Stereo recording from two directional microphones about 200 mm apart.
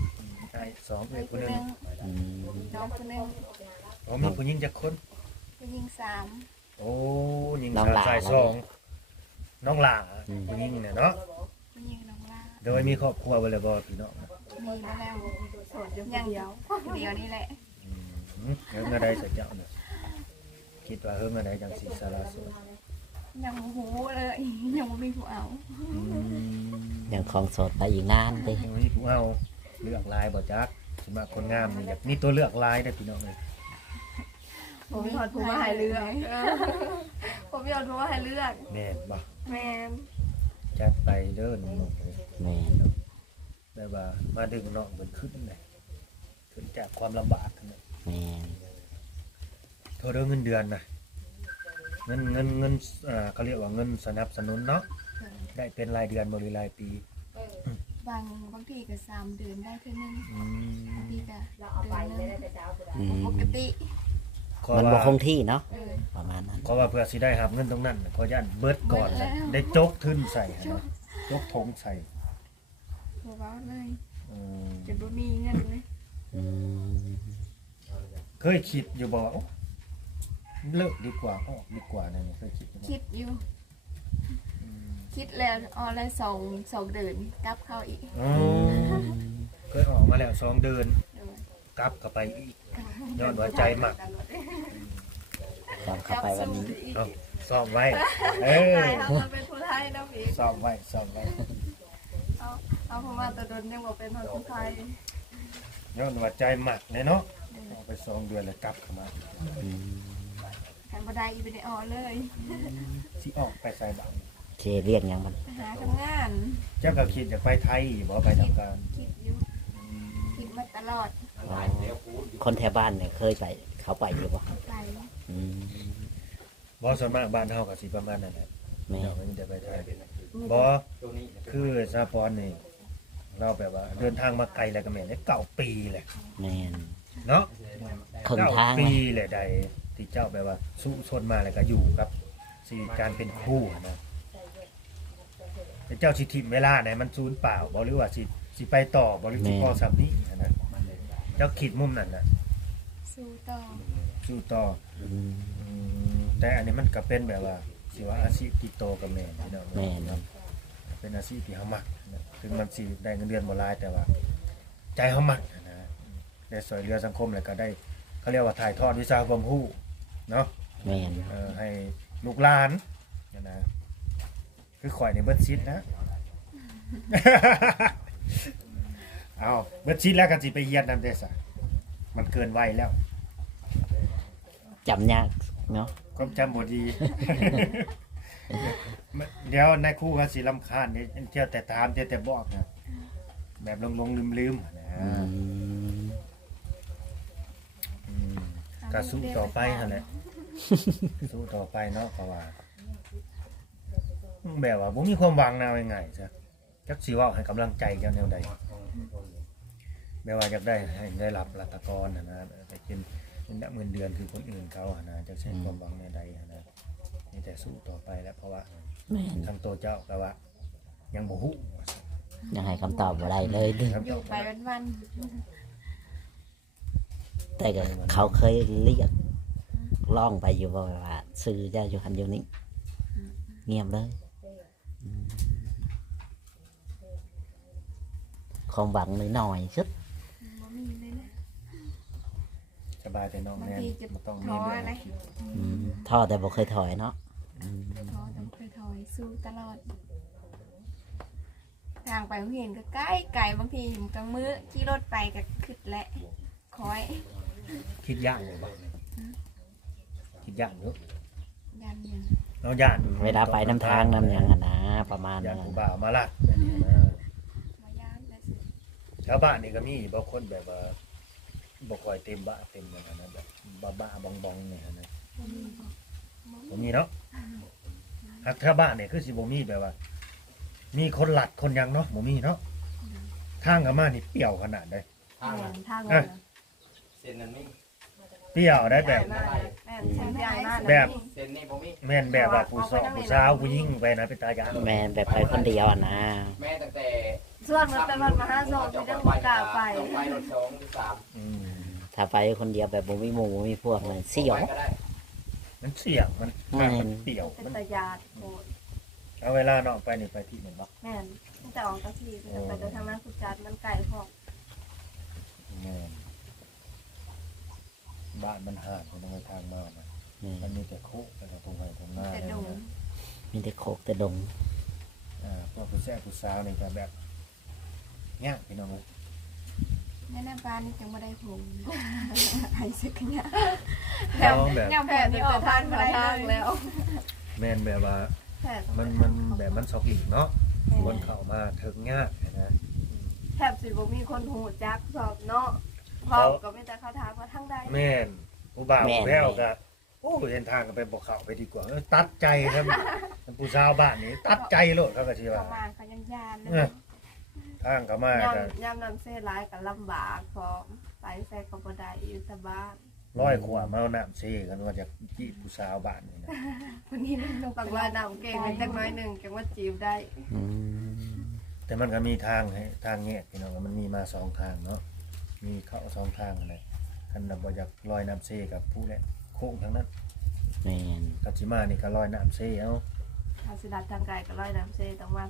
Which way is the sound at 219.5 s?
50° left (ahead or behind).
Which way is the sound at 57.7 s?
50° left (ahead or behind).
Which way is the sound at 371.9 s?
50° left (ahead or behind).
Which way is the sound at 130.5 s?
55° left (ahead or behind).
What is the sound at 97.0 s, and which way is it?
Speech, 55° left (ahead or behind).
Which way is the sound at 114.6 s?
30° right (ahead or behind).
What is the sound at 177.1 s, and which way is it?
Speech, 50° left (ahead or behind).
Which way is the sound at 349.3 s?
50° left (ahead or behind).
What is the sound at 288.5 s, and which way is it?
Speech, 50° left (ahead or behind).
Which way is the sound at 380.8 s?
20° right (ahead or behind).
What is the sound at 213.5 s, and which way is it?
Speech, 60° left (ahead or behind).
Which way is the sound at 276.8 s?
55° left (ahead or behind).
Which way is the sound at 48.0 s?
30° right (ahead or behind).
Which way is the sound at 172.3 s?
50° left (ahead or behind).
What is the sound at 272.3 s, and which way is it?
Speech, 50° left (ahead or behind).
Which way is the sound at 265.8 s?
50° left (ahead or behind).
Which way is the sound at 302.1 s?
40° right (ahead or behind).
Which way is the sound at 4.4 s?
50° left (ahead or behind).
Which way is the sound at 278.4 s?
55° left (ahead or behind).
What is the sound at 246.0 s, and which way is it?
Speech, 30° right (ahead or behind).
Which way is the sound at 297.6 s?
15° left (ahead or behind).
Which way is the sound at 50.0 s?
55° left (ahead or behind).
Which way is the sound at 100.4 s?
50° left (ahead or behind).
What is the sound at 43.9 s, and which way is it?
Speech, 50° left (ahead or behind).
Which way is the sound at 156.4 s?
50° left (ahead or behind).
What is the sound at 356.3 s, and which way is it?
Speech, 10° right (ahead or behind).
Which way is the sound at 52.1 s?
55° left (ahead or behind).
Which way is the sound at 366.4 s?
10° left (ahead or behind).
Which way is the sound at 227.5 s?
25° right (ahead or behind).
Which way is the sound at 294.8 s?
40° right (ahead or behind).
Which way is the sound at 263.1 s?
30° right (ahead or behind).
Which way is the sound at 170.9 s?
25° right (ahead or behind).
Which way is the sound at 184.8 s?
30° right (ahead or behind).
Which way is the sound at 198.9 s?
55° left (ahead or behind).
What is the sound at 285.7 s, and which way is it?
Speech, 10° left (ahead or behind).